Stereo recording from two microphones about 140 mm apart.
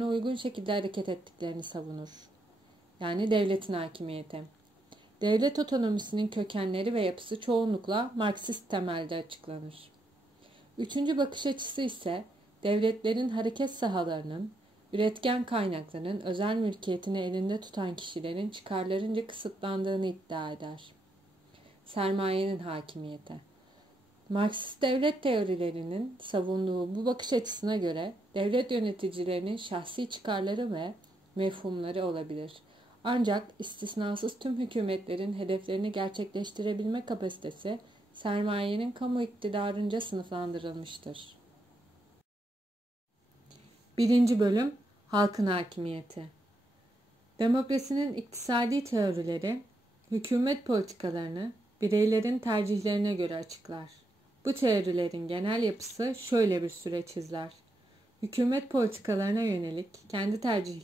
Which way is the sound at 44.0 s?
25° right (ahead or behind).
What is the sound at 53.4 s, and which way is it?
A woman's voice, 25° right (ahead or behind).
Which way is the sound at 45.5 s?
40° right (ahead or behind).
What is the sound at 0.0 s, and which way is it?
A woman's voice, 35° right (ahead or behind).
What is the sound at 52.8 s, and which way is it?
Speech, 35° right (ahead or behind).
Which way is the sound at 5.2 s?
30° right (ahead or behind).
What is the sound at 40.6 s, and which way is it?
Speech, 35° right (ahead or behind).